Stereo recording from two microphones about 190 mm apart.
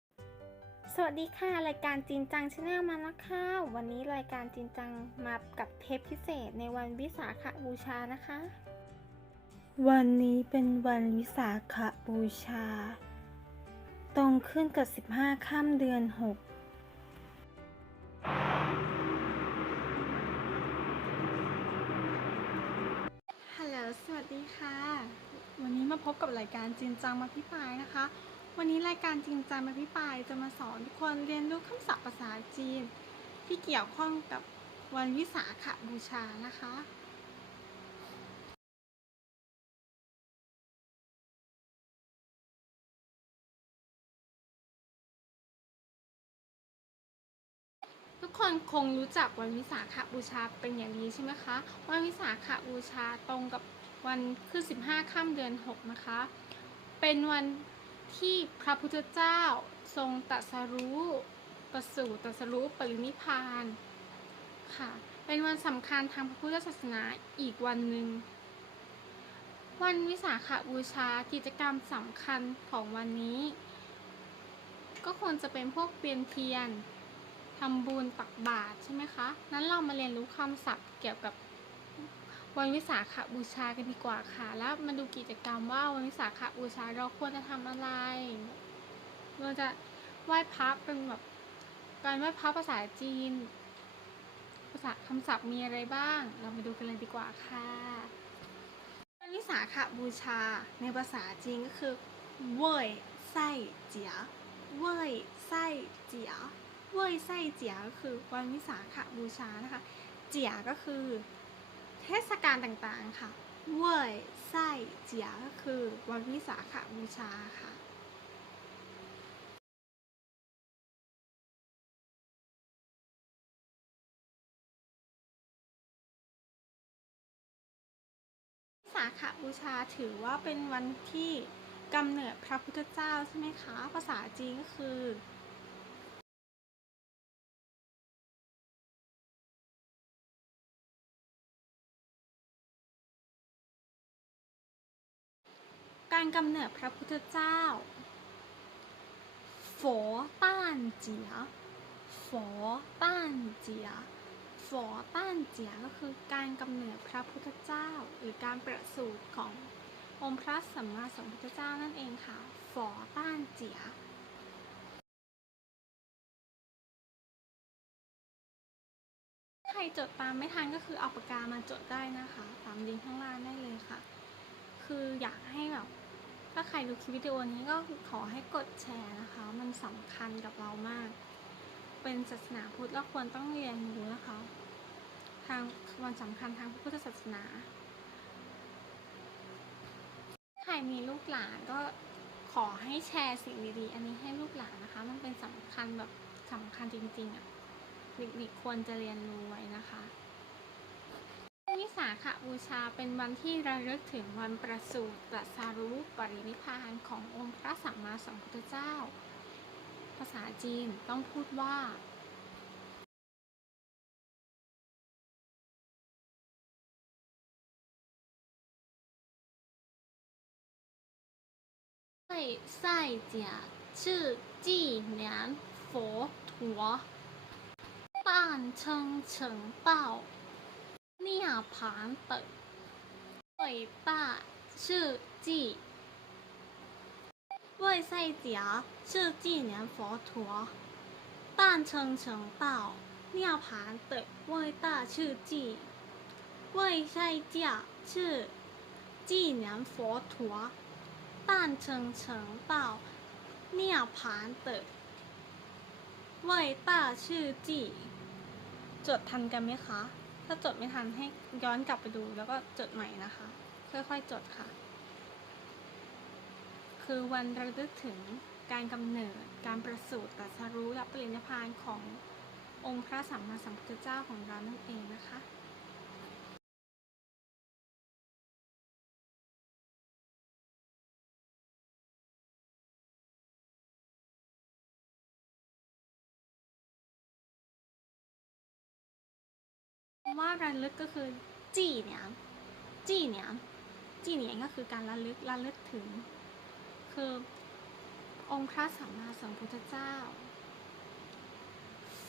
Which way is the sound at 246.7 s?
15° left (ahead or behind).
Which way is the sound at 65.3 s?
15° left (ahead or behind).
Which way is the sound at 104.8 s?
15° left (ahead or behind).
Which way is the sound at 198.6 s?
15° left (ahead or behind).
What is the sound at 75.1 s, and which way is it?
A woman's voice, 15° left (ahead or behind).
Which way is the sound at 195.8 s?
15° left (ahead or behind).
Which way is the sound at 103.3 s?
15° left (ahead or behind).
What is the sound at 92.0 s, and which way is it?
A woman's voice, 15° left (ahead or behind).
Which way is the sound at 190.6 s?
15° left (ahead or behind).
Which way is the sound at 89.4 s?
15° left (ahead or behind).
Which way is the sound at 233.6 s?
15° left (ahead or behind).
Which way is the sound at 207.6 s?
10° left (ahead or behind).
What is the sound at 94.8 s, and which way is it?
A woman's voice, 15° left (ahead or behind).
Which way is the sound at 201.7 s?
15° left (ahead or behind).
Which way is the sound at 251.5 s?
15° left (ahead or behind).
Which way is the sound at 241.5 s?
15° left (ahead or behind).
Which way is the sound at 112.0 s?
15° left (ahead or behind).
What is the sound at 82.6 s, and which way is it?
A woman's voice, 15° left (ahead or behind).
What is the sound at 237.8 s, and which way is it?
A child's voice, 15° left (ahead or behind).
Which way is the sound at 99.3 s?
15° left (ahead or behind).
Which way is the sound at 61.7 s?
15° left (ahead or behind).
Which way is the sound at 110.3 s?
15° left (ahead or behind).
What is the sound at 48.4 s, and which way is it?
Speech, 15° left (ahead or behind).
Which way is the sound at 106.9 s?
15° left (ahead or behind).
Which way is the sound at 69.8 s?
15° left (ahead or behind).